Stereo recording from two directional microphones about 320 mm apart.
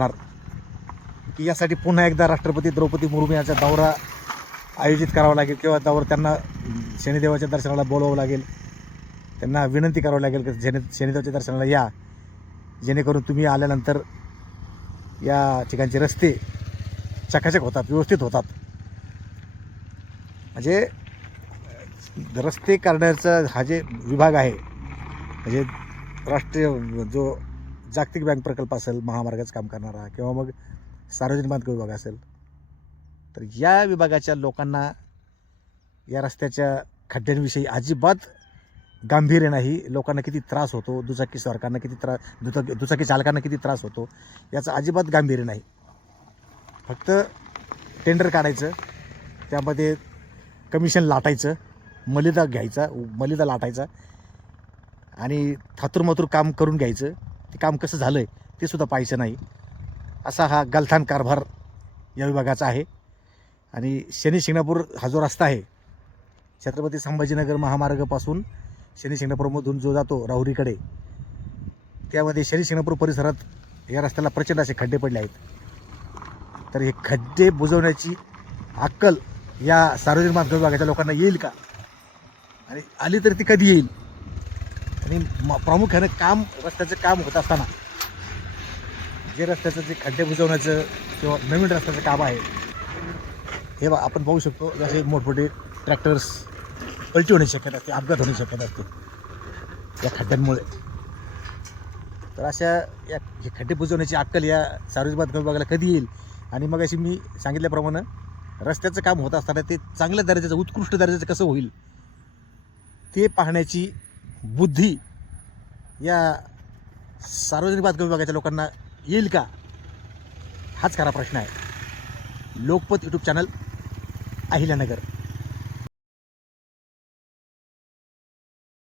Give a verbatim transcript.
की यासाठी पुन्हा एकदा राष्ट्रपती द्रौपदी मुर्मू यांचा दौरा आयोजित करावा लागेल किंवा दौरा त्यांना शनिदेवाच्या दर्शनाला बोलावं लागेल, त्यांना विनंती करावी लागेल की शनि शनिदेवाच्या दर्शनाला या, जेणेकरून तुम्ही आल्यानंतर या ठिकाणचे रस्ते चकाचक होतात, व्यवस्थित होतात. म्हणजे रस्ते करण्याचा हा जे विभाग आहे, म्हणजे राष्ट्रीय जो जागतिक बँक प्रकल्प असेल, महामार्गाचं काम करणारा किंवा मग सार्वजनिक बांधकाम विभाग असेल, तर या विभागाच्या लोकांना या रस्त्याच्या खड्ड्यांविषयी अजिबात गांभीर्य नाही. लोकांना किती त्रास होतो, दुचाकी स्वारकांना किती त्रास, दुचाकी दुचाकी चालकांना किती त्रास होतो, याचं अजिबात गांभीर्य नाही. फक्त टेंडर काढायचं, त्यामध्ये कमिशन लाटायचं, मलिदा घ्यायचा, मलिदा लाटायचा आणि थातूरमातूर काम करून घ्यायचं. ते काम कसं झालं आहे ते सुद्धा पाहायचं नाही, असा हा गलथान कारभार या विभागाचा आहे. आणि शनी शिंगणापूर हा जो रस्ता आहे, छत्रपती संभाजीनगर महामार्गापासून शनी शिंगणापूरमधून जो जातो राहुरीकडे, त्यामध्ये शनी शिंगणापूर परिसरात या रस्त्याला प्रचंड असे खड्डे पडले आहेत. तर हे खड्डे बुजवण्याची अक्कल या सार्वजनिक बांधकाम विभागाच्या लोकांना येईल का, आणि आली तर ती कधी येईल. आणि प्रामुख्याने काम रस्त्याचं काम होत असताना जे रस्त्याचं जे खड्डे बुजवण्याचं किंवा नवीन रस्त्याचं काम आहे, हे आपण पाहू शकतो. जसे मोठमोठे ट्रॅक्टर्स पलटी होण्याची शक्यता असते, अपघात होण्याची शक्यता असते या खड्ड्यांमुळे. तर अशा या हे खड्डे बुजवण्याची अक्कल या सार्वजनिक बांधकाम विभागाला कधी येईल. आणि मग अशी मी सांगितल्याप्रमाणे रस्त्याचं काम होत असताना ते चांगल्या दर्जाचं, उत्कृष्ट दर्जाचं कसं होईल ते पाहण्याची बुद्धी या सार्वजनिक बांधकाम विभागाच्या लोकांना येईल का, हाच खरा प्रश्न आहे. Lokmat YouTube channel, Ahilyanagar.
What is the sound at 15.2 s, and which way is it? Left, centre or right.
Speech, centre.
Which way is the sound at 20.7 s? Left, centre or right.
Centre.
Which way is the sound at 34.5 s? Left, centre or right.
Left.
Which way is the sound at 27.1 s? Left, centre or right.
Centre.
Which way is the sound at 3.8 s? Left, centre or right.
Centre.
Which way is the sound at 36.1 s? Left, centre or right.
Centre.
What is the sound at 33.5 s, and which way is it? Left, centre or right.
A man's voice, centre.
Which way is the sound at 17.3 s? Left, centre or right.
Centre.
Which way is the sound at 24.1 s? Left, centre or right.
Centre.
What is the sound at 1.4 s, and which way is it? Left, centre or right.
Speech, centre.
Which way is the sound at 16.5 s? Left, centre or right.
Left.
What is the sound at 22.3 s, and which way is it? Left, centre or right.
Speech, centre.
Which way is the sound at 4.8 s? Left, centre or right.
Centre.